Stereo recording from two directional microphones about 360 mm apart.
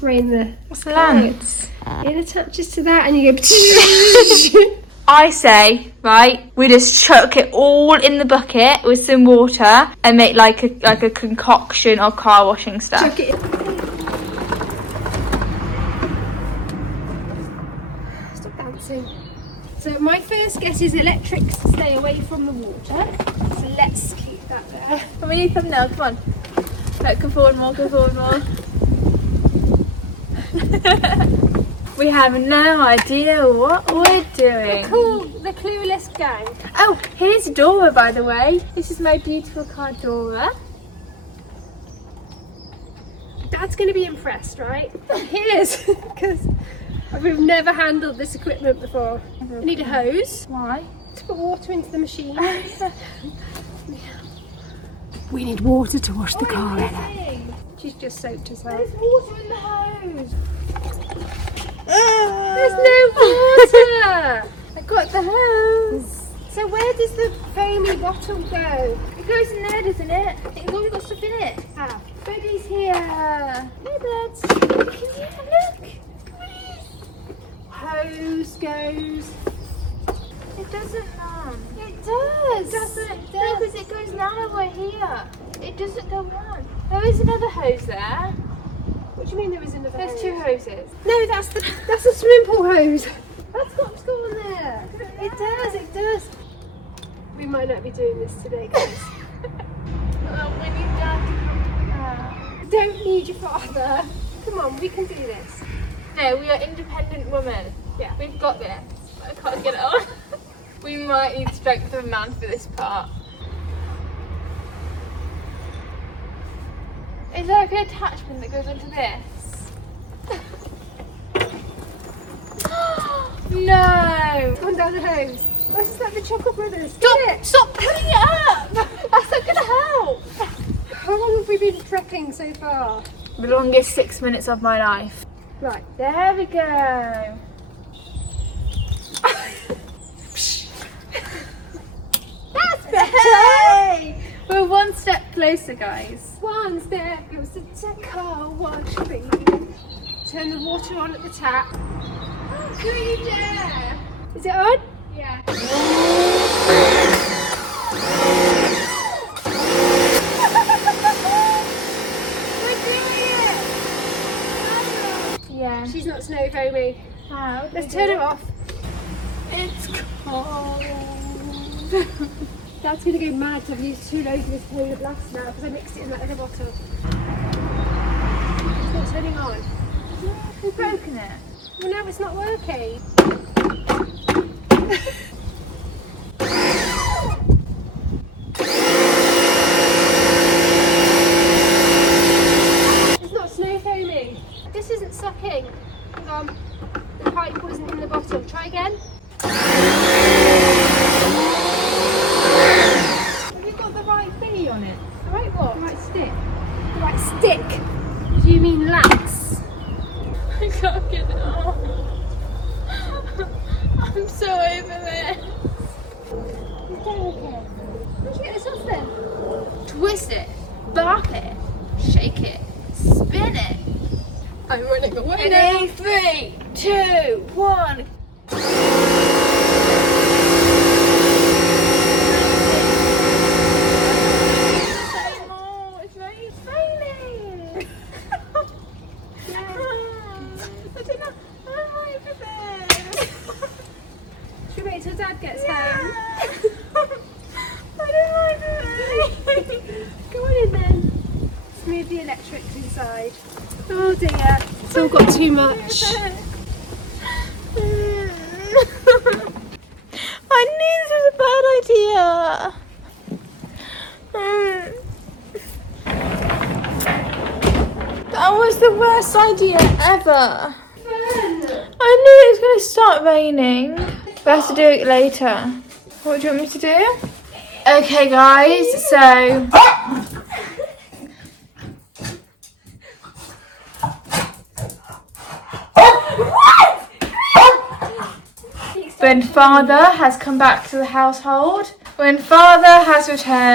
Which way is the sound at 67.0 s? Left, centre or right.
Centre.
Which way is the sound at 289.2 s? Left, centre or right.
Centre.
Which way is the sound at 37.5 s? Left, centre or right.
Centre.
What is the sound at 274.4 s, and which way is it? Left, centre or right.
A woman's voice, centre.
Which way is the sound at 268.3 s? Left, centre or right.
Centre.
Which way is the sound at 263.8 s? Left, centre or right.
Centre.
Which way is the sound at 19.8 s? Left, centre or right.
Centre.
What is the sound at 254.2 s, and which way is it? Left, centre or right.
Speech, centre.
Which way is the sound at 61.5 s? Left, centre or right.
Centre.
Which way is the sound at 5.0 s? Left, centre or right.
Centre.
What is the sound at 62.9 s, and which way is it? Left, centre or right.
Speech, centre.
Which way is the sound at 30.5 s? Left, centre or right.
Centre.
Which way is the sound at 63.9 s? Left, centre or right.
Centre.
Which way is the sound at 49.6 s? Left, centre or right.
Centre.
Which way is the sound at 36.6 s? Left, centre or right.
Centre.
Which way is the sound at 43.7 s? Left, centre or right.
Centre.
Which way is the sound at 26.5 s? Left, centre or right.
Centre.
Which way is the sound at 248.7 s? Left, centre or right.
Centre.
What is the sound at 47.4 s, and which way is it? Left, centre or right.
Speech, centre.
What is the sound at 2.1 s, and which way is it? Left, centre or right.
Speech, right.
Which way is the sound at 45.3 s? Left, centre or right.
Centre.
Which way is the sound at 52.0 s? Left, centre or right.
Centre.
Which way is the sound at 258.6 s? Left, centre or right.
Centre.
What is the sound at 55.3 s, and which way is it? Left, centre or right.
Speech, centre.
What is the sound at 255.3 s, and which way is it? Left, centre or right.
Speech, centre.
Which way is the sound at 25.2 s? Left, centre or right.
Centre.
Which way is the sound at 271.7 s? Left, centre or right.
Centre.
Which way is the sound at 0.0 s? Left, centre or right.
Right.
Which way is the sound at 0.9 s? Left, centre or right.
Centre.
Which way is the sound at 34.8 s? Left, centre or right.
Centre.